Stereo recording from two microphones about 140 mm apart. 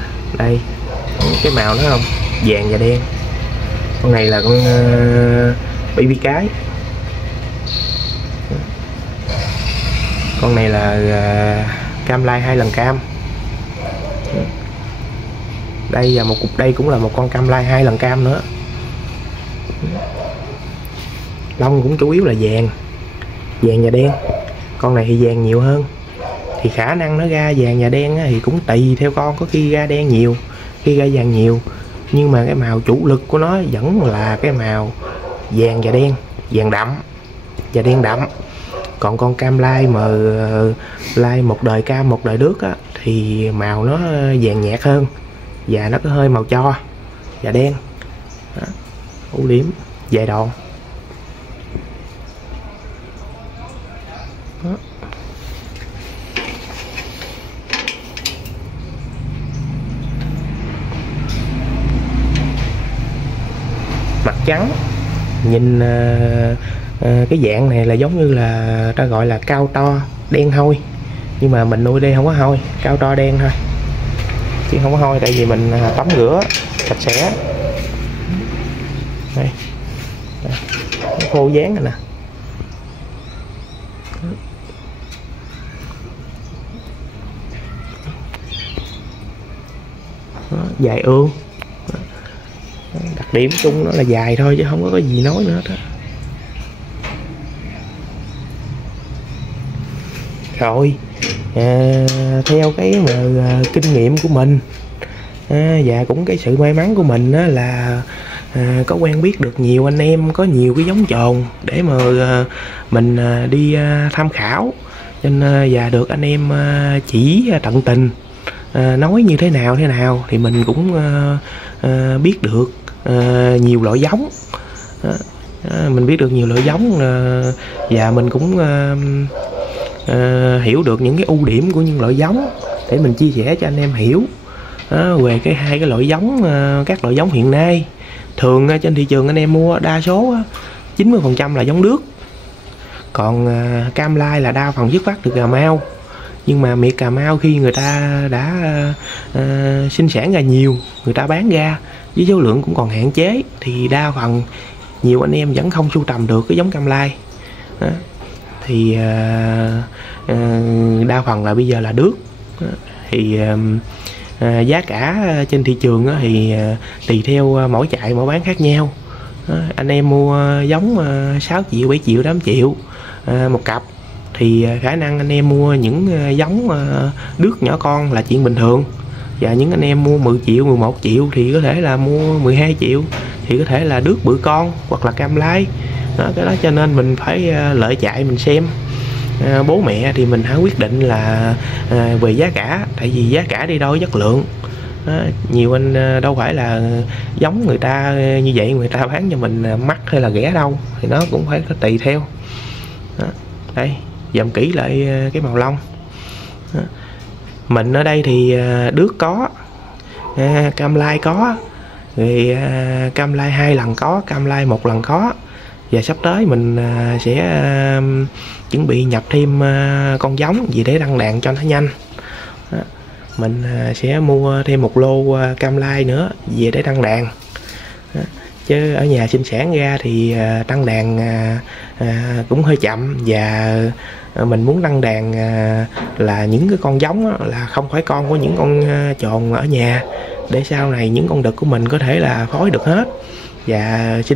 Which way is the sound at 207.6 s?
Centre (ahead or behind).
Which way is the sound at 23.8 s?
5° left (ahead or behind).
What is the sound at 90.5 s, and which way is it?
Speech, 15° left (ahead or behind).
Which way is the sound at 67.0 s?
5° right (ahead or behind).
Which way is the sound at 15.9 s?
10° right (ahead or behind).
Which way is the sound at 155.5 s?
15° right (ahead or behind).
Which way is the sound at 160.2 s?
10° right (ahead or behind).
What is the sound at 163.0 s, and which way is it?
Mantra, 5° right (ahead or behind).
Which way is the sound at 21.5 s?
Centre (ahead or behind).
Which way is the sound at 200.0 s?
5° right (ahead or behind).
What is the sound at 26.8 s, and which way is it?
Speech, 5° right (ahead or behind).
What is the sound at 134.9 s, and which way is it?
Speech, 10° right (ahead or behind).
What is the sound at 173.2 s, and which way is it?
Mantra, 5° right (ahead or behind).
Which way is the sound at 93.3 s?
Centre (ahead or behind).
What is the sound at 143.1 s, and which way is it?
Speech, 10° right (ahead or behind).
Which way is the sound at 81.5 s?
10° right (ahead or behind).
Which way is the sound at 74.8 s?
Centre (ahead or behind).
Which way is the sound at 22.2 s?
5° left (ahead or behind).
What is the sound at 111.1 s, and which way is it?
Speech, 10° right (ahead or behind).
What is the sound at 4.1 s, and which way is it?
Mantra, 10° left (ahead or behind).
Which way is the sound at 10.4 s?
Centre (ahead or behind).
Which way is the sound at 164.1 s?
5° right (ahead or behind).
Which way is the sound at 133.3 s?
20° right (ahead or behind).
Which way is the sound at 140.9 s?
5° right (ahead or behind).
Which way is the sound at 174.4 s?
10° right (ahead or behind).